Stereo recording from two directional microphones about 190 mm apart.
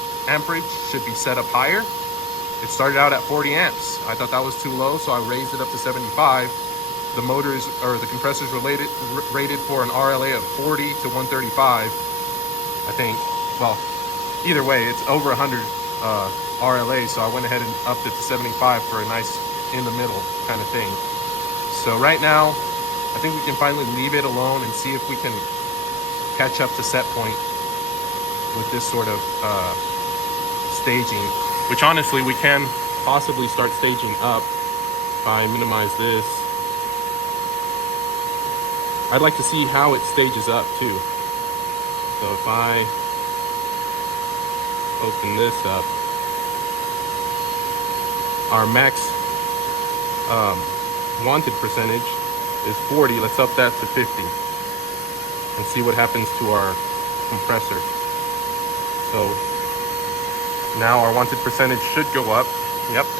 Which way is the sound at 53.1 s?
25° right (ahead or behind).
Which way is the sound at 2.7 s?
15° left (ahead or behind).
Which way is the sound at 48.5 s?
25° right (ahead or behind).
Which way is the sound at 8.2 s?
15° left (ahead or behind).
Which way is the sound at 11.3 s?
15° left (ahead or behind).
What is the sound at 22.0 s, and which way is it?
Speech, 15° left (ahead or behind).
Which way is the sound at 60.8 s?
20° right (ahead or behind).